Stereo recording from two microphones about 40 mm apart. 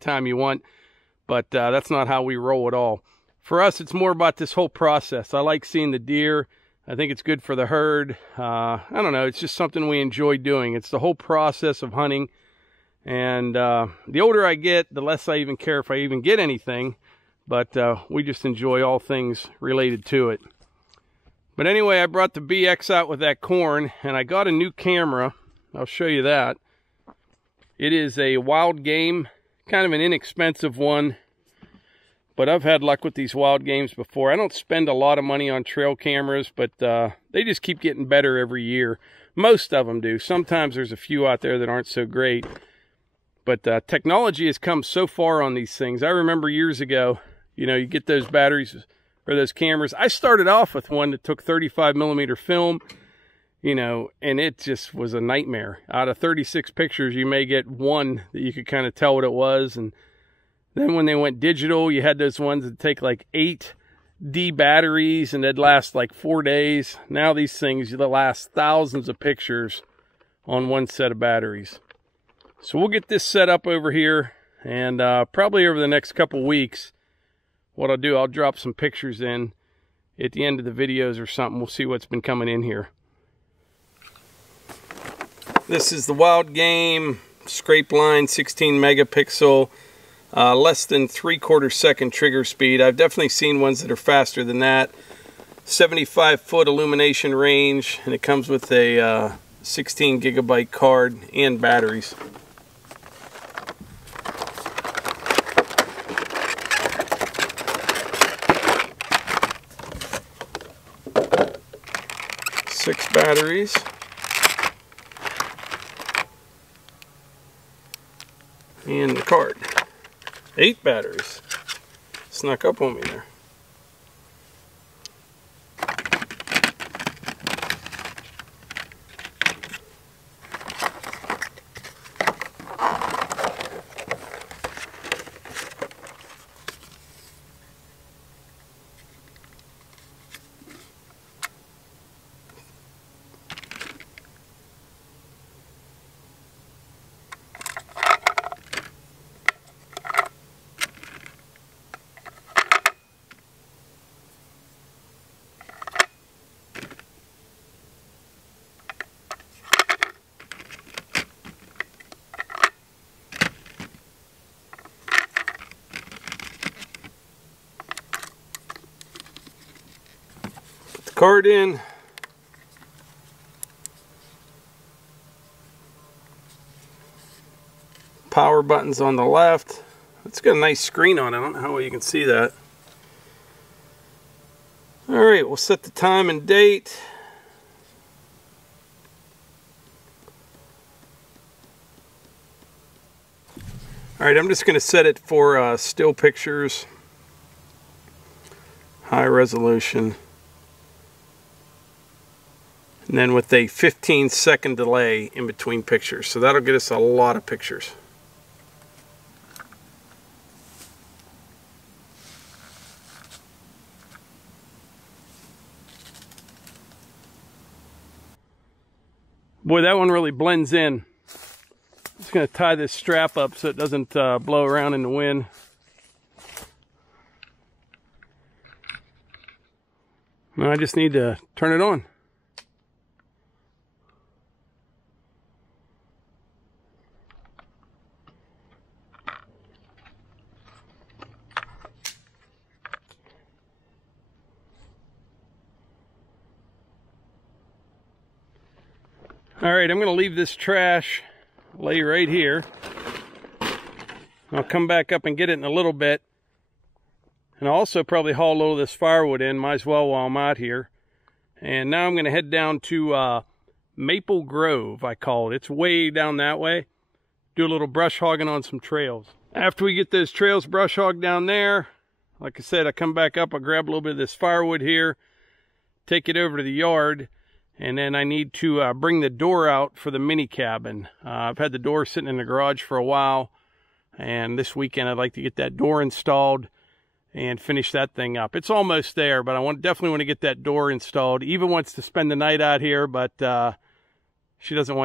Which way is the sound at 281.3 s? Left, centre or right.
Centre.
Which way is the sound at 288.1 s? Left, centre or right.
Centre.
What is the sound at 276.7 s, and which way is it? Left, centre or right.
Speech, right.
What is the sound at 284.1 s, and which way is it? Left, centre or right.
Speech, right.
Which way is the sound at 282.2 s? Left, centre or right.
Right.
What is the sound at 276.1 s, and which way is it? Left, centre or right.
Speech, centre.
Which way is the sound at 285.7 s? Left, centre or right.
Right.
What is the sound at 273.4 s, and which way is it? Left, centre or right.
Speech, centre.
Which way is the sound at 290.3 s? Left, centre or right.
Centre.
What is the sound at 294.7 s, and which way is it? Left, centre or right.
Speech, right.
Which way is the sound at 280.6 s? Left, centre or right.
Right.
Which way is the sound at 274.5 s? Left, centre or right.
Centre.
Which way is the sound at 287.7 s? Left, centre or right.
Right.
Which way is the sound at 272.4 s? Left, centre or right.
Centre.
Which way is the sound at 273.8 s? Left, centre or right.
Centre.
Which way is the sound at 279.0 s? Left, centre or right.
Centre.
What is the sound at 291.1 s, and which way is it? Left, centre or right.
Speech, right.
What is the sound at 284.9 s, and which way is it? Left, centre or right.
Speech, centre.